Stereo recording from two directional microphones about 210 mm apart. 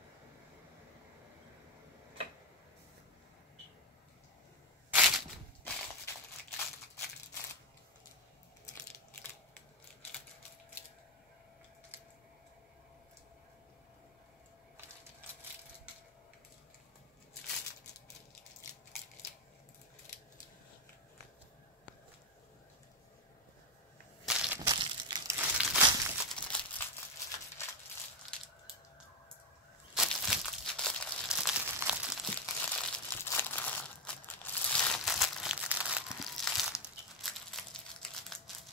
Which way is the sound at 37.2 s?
Centre (ahead or behind).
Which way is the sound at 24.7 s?
20° right (ahead or behind).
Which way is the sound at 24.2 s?
5° right (ahead or behind).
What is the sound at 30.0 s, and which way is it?
Crumpling, centre (ahead or behind).